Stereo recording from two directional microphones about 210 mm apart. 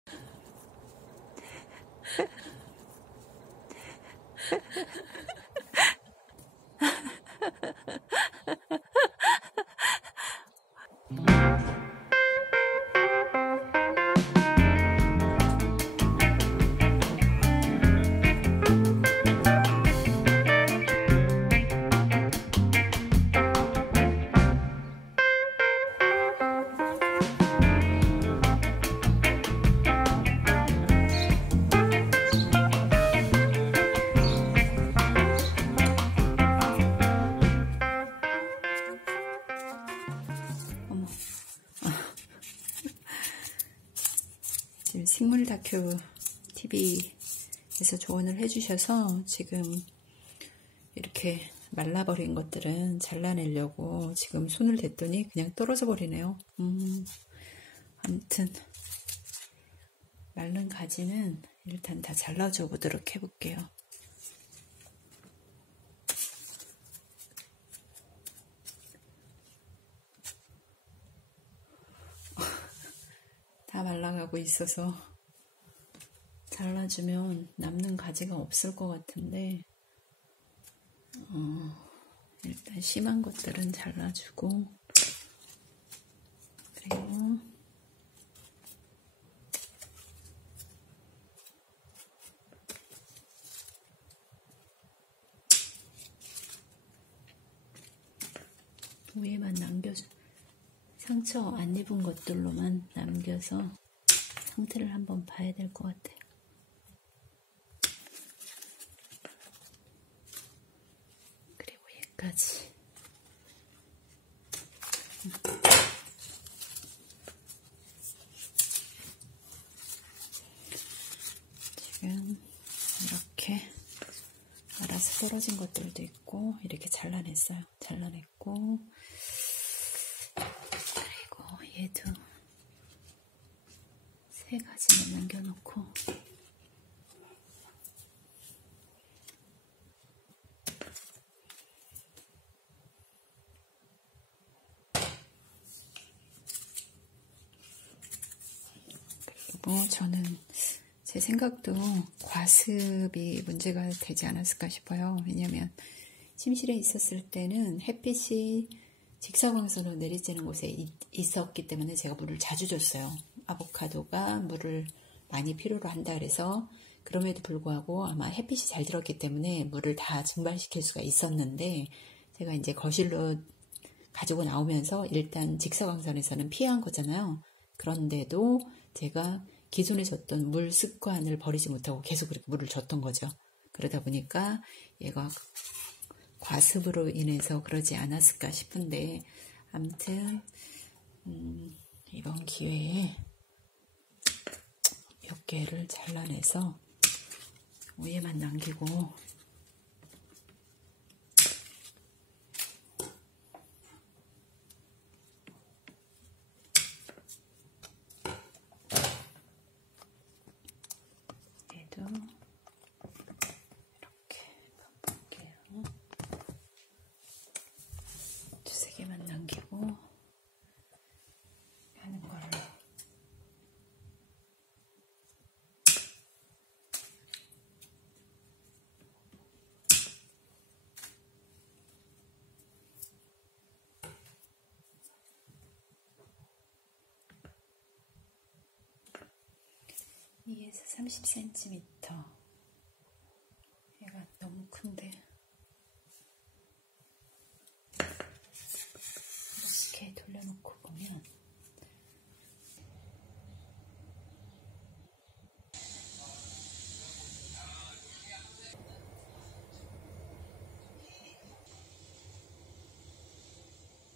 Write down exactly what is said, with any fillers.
식물 다큐 티비에서 조언을 해주셔서 지금 이렇게 말라버린 것들은 잘라내려고 지금 손을 댔더니 그냥 떨어져 버리네요. 음, 아무튼 마른 가지는 일단 다 잘라줘 보도록 해볼게요. 다 말라가고 있어서 잘라주면 남는 가지가 없을 것 같은데 어, 일단 심한 것들은 잘라주고 그리고 위에만 남겨줘. 상처 안 입은 것들로만 남겨서 상태를 한번 봐야 될 것 같아요. 그리고 얘까지. 지금 이렇게 알아서 떨어진 것들도 있고 이렇게 잘라냈어요. 잘라냈고 얘도 세 가지만 남겨놓고 그리고 저는 제 생각도 과습이 문제가 되지 않았을까 싶어요. 왜냐면 침실에 있었을 때는 햇빛이 직사광선으로 내리쬐는 곳에 있, 있었기 때문에 제가 물을 자주 줬어요. 아보카도가 물을 많이 필요로 한다 그래서 그럼에도 불구하고 아마 햇빛이 잘 들었기 때문에 물을 다 증발시킬 수가 있었는데 제가 이제 거실로 가지고 나오면서 일단 직사광선에서는 피한 거잖아요. 그런데도 제가 기존에 줬던 물 습관을 버리지 못하고 계속 그렇게 물을 줬던 거죠. 그러다 보니까 얘가 과습으로 인해서 그러지 않았을까 싶은데 아무튼 음, 이번 기회에 몇 개를 잘라내서 위에만 남기고 얘도 남기고 하는 걸로 이에서 삼십 센티미터 얘가 너무 큰데 돌려놓고 보면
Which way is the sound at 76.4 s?
50° left (ahead or behind).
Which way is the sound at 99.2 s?
45° left (ahead or behind).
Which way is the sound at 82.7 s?
40° left (ahead or behind).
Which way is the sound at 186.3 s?
45° left (ahead or behind).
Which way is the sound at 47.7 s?
40° left (ahead or behind).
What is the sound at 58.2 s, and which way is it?
Speech, 40° left (ahead or behind).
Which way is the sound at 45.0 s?
40° left (ahead or behind).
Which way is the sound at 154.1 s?
45° left (ahead or behind).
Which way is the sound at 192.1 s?
30° left (ahead or behind).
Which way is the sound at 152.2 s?
40° left (ahead or behind).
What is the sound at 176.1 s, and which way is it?
Speech, 30° left (ahead or behind).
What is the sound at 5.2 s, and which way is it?
Chuckle, 5° right (ahead or behind).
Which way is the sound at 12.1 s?
Centre (ahead or behind).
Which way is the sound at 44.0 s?
25° left (ahead or behind).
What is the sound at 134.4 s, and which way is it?
Whispering, 45° left (ahead or behind).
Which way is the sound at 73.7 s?
35° left (ahead or behind).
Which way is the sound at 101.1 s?
45° left (ahead or behind).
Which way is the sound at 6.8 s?
Centre (ahead or behind).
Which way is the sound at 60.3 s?
45° left (ahead or behind).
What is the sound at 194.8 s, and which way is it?
Speech, 25° left (ahead or behind).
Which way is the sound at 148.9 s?
30° left (ahead or behind).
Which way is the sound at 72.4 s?
45° left (ahead or behind).